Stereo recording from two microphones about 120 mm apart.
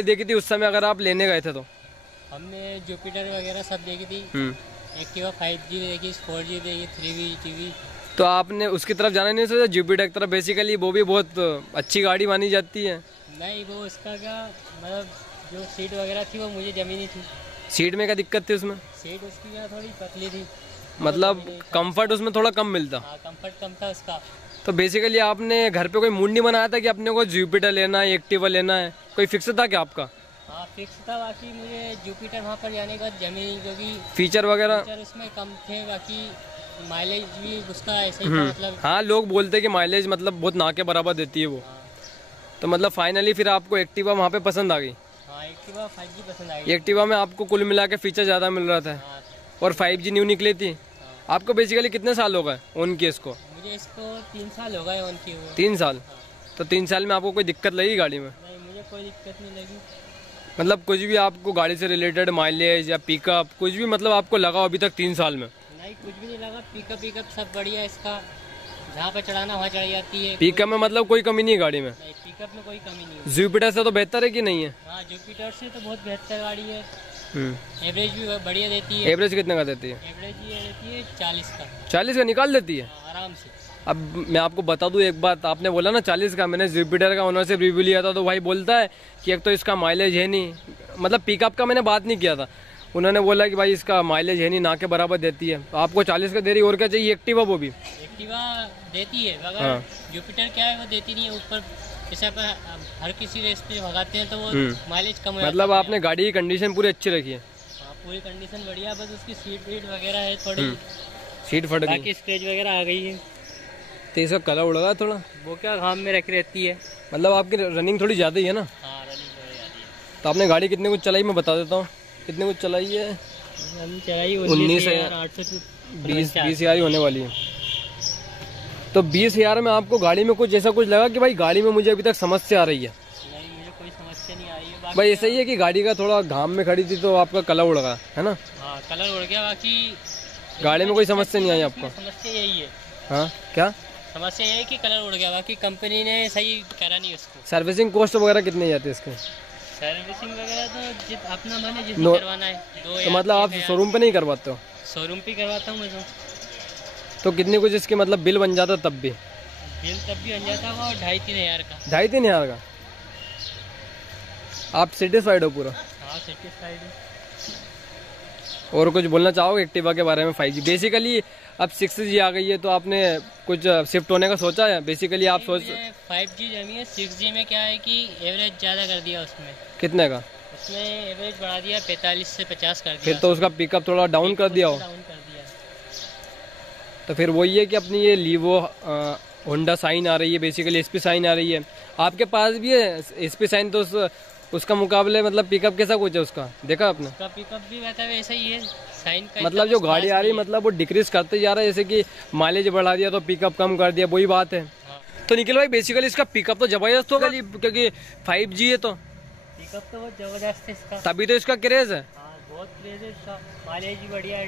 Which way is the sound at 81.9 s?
10° right (ahead or behind).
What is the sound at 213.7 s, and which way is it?
Speech, 90° right.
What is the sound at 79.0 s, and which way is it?
A man's voice, 5° right (ahead or behind).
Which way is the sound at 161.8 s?
15° right (ahead or behind).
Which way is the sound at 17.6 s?
10° right (ahead or behind).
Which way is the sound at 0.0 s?
15° right (ahead or behind).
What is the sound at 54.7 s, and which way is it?
A man's voice, 30° right (ahead or behind).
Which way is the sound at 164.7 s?
5° right (ahead or behind).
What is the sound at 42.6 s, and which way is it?
Speech, 5° right (ahead or behind).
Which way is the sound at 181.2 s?
15° right (ahead or behind).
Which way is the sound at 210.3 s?
90° right.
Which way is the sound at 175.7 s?
30° right (ahead or behind).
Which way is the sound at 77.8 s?
35° right (ahead or behind).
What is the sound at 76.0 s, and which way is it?
Speech, 25° right (ahead or behind).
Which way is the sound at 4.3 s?
15° right (ahead or behind).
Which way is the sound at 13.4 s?
30° right (ahead or behind).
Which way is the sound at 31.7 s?
25° right (ahead or behind).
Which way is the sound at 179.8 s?
5° right (ahead or behind).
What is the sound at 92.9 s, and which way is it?
Speech, 20° right (ahead or behind).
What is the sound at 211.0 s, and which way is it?
A man's voice, 10° right (ahead or behind).